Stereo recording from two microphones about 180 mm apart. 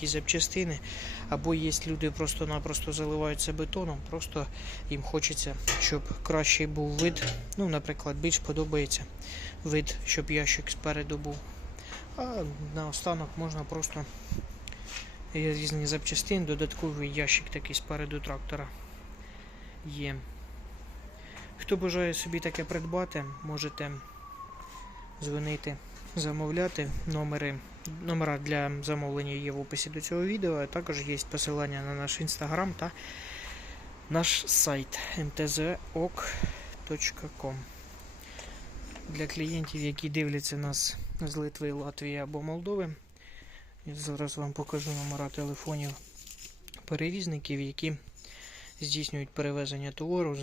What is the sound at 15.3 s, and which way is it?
Speech, 20° right (ahead or behind).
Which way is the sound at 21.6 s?
5° right (ahead or behind).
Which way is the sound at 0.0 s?
5° right (ahead or behind).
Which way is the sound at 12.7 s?
25° right (ahead or behind).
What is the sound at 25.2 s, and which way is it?
Speech, 20° right (ahead or behind).